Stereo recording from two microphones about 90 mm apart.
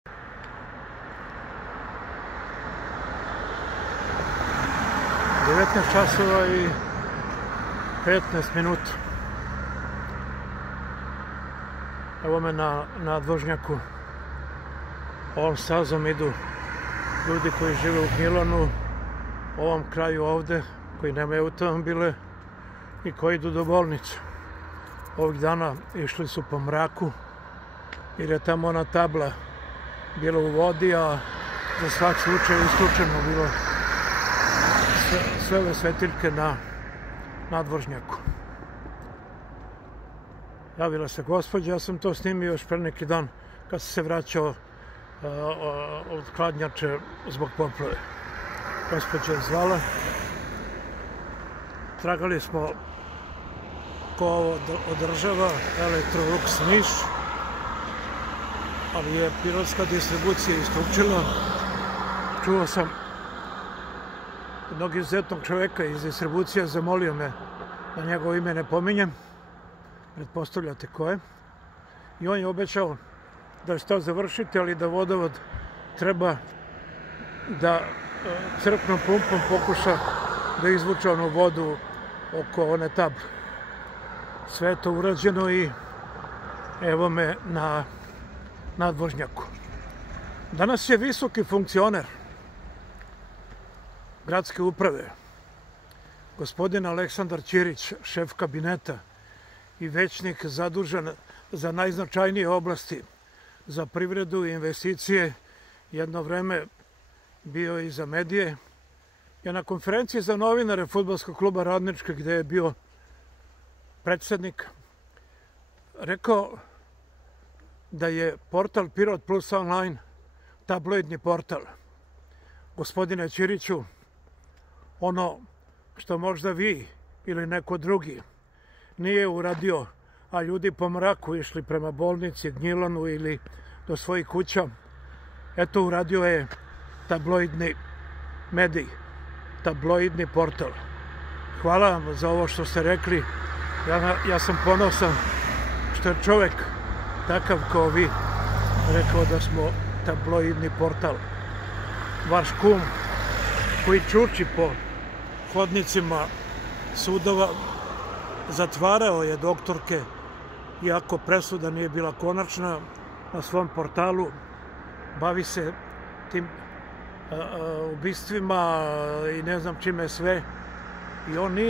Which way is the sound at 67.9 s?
40° left (ahead or behind).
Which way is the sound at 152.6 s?
25° right (ahead or behind).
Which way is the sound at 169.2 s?
50° left (ahead or behind).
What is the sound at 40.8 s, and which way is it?
Speech, 15° left (ahead or behind).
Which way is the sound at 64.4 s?
5° left (ahead or behind).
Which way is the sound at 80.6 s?
55° left (ahead or behind).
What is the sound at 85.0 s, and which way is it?
A man's voice, 60° left (ahead or behind).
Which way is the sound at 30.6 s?
20° left (ahead or behind).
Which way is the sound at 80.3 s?
40° left (ahead or behind).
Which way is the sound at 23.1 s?
10° left (ahead or behind).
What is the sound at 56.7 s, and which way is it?
Speech, 50° right (ahead or behind).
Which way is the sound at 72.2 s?
45° left (ahead or behind).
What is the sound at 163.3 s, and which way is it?
Speech, 20° right (ahead or behind).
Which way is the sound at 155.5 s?
30° right (ahead or behind).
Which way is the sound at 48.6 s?
10° right (ahead or behind).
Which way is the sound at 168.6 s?
55° left (ahead or behind).